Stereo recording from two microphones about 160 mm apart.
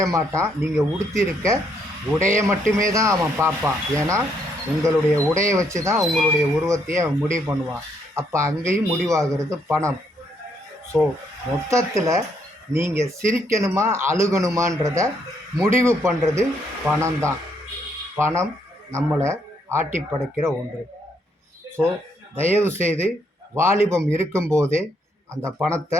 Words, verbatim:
மாட்டான். நீங்கள் உடுத்திருக்க உடையை மட்டுமே தான் அவன் பார்ப்பான். ஏன்னா உங்களுடைய உடையை வச்சு தான் உங்களுடைய உருவத்தையே அவன் முடிவு பண்ணுவான். அப்போ அங்கேயும் முடிவாகிறது பணம். ஸோ மொத்தத்தில் நீங்கள் சிரிக்கணுமா அழுகணுமான்றத முடிவு பண்ணுறது பணம் தான். பணம் நம்மளை ஆட்டி படைக்கிற ஒன்று. ஸோ தயவு செய்து வாலிபம் இருக்கும்போதே அந்த பணத்தை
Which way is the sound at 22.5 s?
15° right (ahead or behind).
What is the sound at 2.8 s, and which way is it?
Speech, 20° right (ahead or behind).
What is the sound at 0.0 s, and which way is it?
Speech, 20° right (ahead or behind).